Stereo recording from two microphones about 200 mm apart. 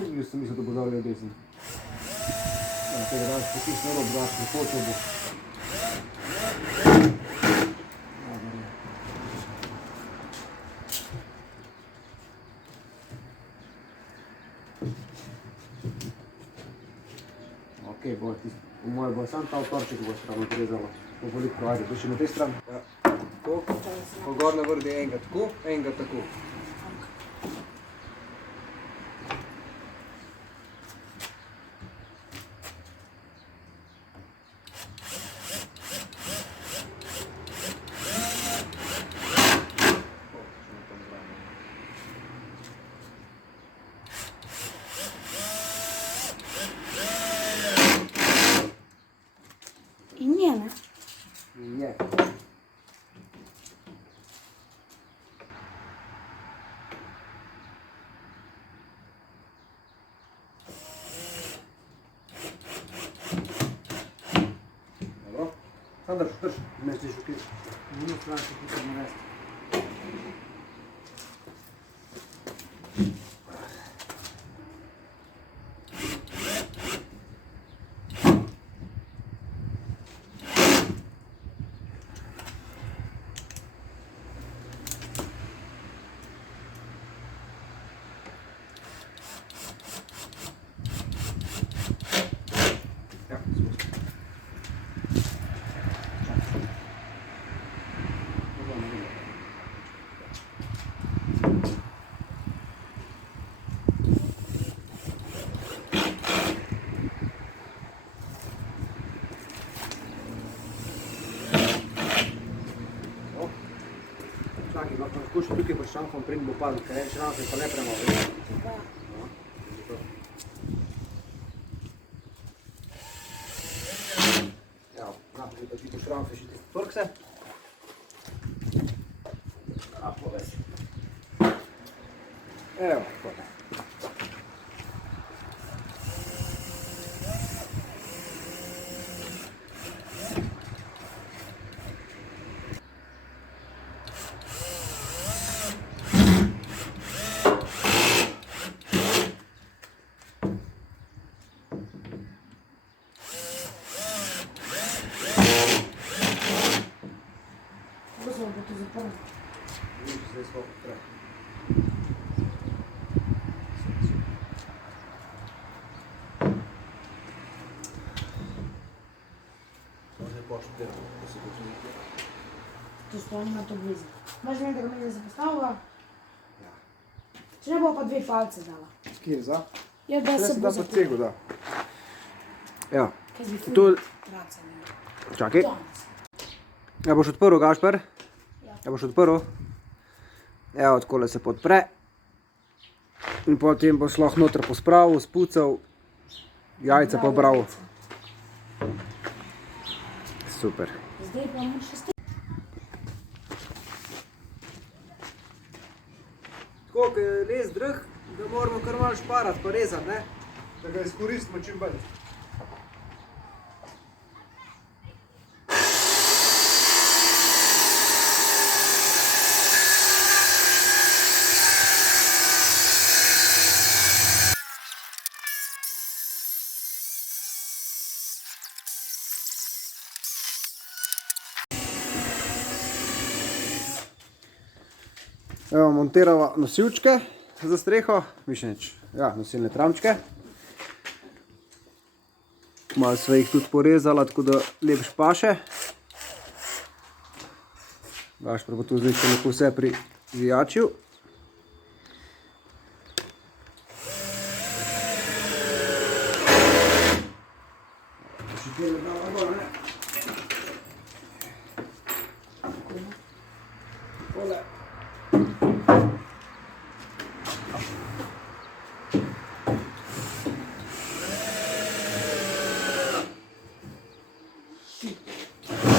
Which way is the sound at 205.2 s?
15° left (ahead or behind).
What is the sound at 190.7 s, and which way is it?
Speech, 5° right (ahead or behind).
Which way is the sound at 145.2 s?
Centre (ahead or behind).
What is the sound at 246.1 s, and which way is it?
Wood, centre (ahead or behind).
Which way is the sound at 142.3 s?
50° right (ahead or behind).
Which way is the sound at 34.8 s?
Centre (ahead or behind).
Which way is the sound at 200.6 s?
Centre (ahead or behind).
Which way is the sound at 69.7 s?
Centre (ahead or behind).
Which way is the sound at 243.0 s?
Centre (ahead or behind).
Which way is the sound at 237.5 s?
10° right (ahead or behind).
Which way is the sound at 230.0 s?
Centre (ahead or behind).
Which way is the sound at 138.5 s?
15° right (ahead or behind).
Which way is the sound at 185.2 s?
Centre (ahead or behind).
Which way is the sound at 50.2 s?
5° right (ahead or behind).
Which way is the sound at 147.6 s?
Centre (ahead or behind).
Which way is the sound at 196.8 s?
10° right (ahead or behind).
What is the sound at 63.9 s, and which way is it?
Wood, 15° right (ahead or behind).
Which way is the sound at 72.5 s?
20° right (ahead or behind).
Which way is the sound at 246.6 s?
15° left (ahead or behind).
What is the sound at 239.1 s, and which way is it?
Speech, 15° right (ahead or behind).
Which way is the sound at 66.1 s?
15° right (ahead or behind).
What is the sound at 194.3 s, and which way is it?
Speech, centre (ahead or behind).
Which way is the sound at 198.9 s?
15° right (ahead or behind).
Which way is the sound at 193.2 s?
Centre (ahead or behind).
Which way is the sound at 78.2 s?
Centre (ahead or behind).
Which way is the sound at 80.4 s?
Centre (ahead or behind).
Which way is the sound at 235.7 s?
15° right (ahead or behind).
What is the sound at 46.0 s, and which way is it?
Drill, centre (ahead or behind).